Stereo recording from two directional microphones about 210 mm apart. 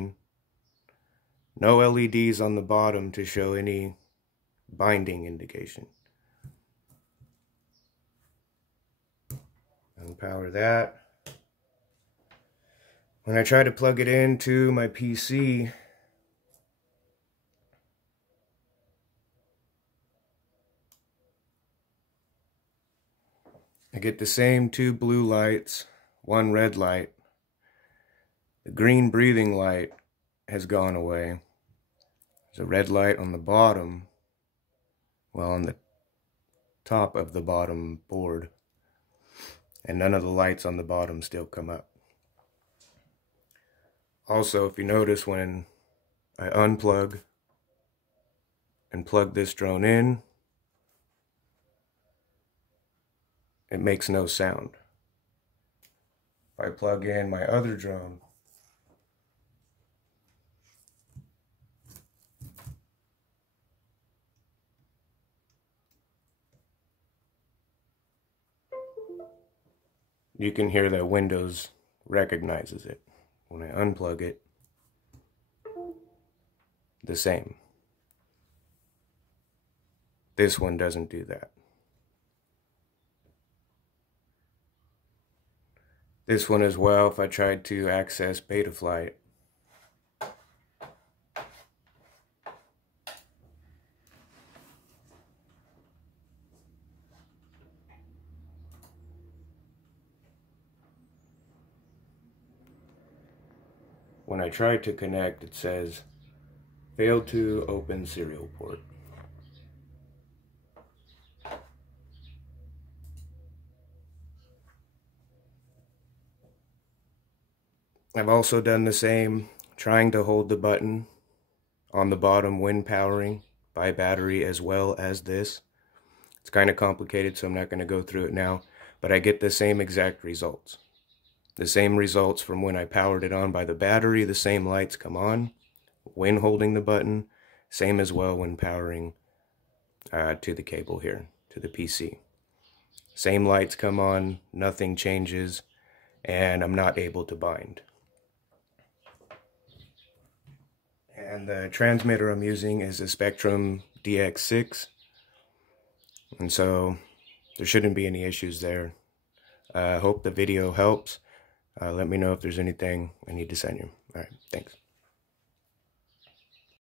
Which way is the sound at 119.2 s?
50° left (ahead or behind).